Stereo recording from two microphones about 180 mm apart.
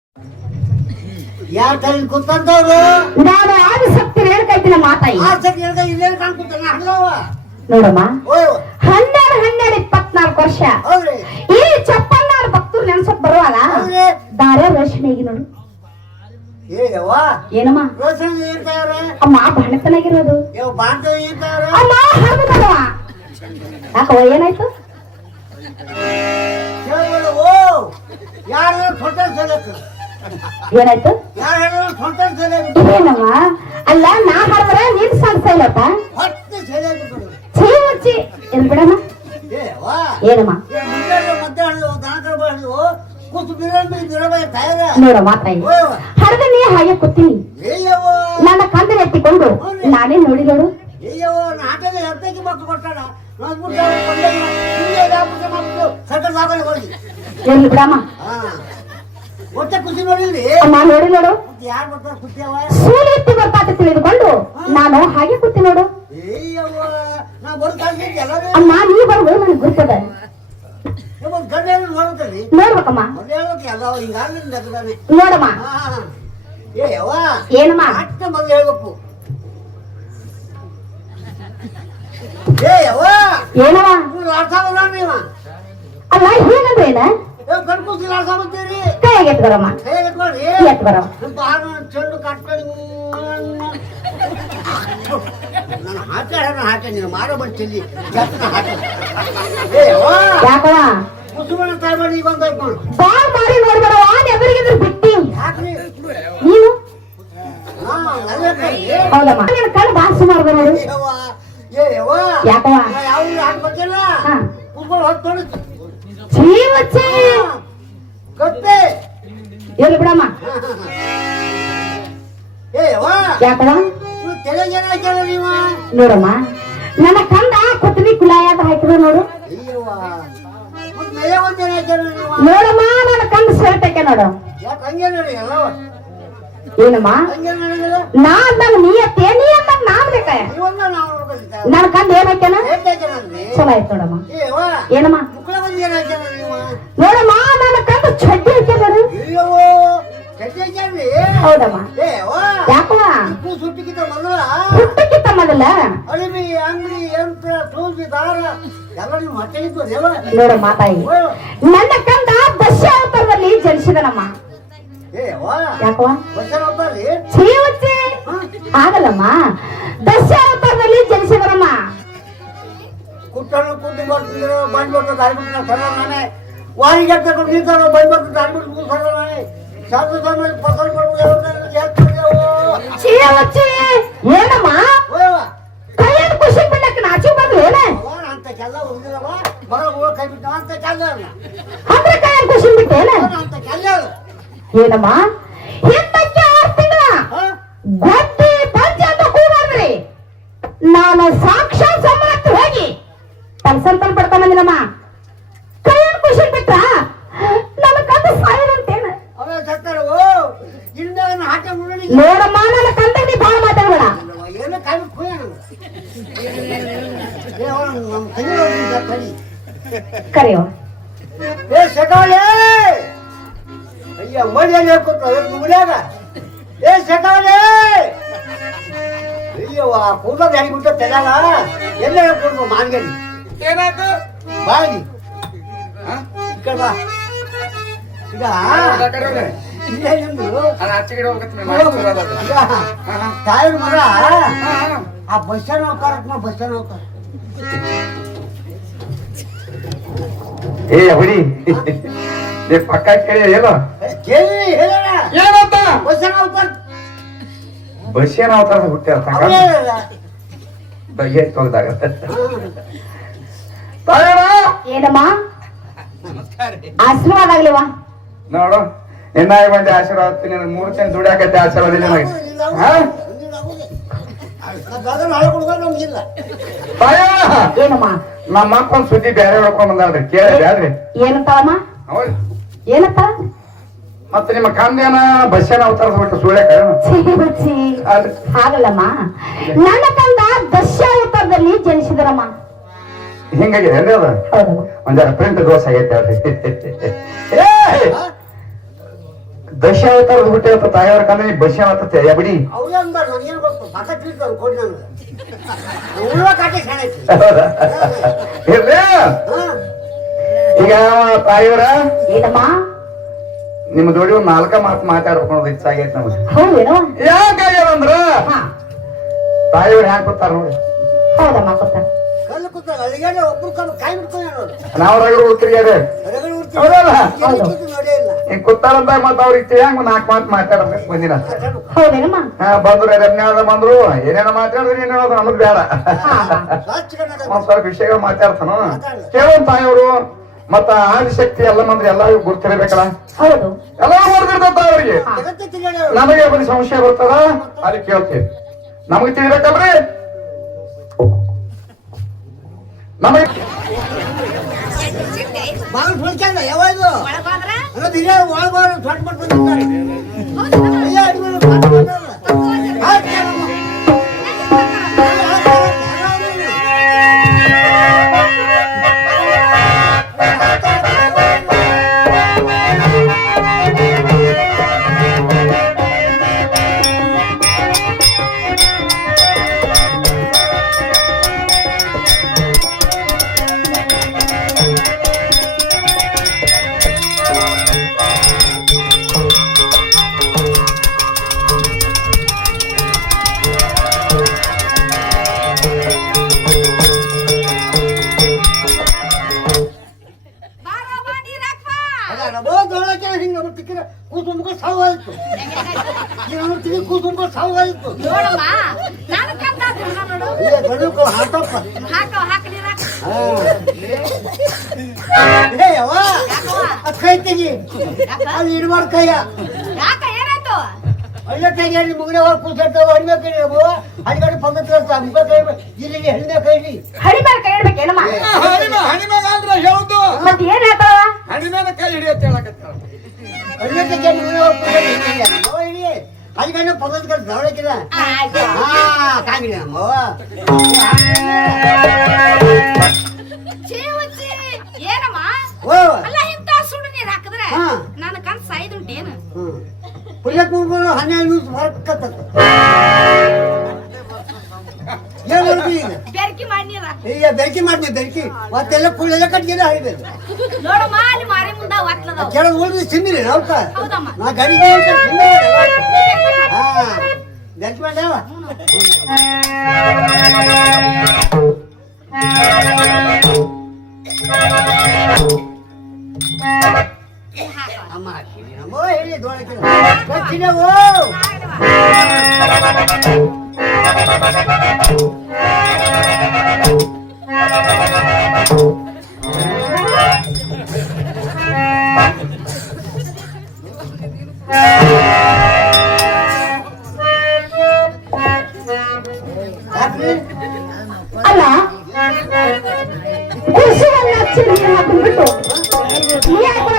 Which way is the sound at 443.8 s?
5° right (ahead or behind).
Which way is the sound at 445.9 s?
15° left (ahead or behind).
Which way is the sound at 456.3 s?
5° right (ahead or behind).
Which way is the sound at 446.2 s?
5° right (ahead or behind).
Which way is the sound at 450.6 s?
10° left (ahead or behind).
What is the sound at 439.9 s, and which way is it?
A woman's voice, 10° left (ahead or behind).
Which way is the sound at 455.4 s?
15° left (ahead or behind).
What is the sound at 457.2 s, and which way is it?
A woman's voice, 15° left (ahead or behind).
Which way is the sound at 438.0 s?
10° right (ahead or behind).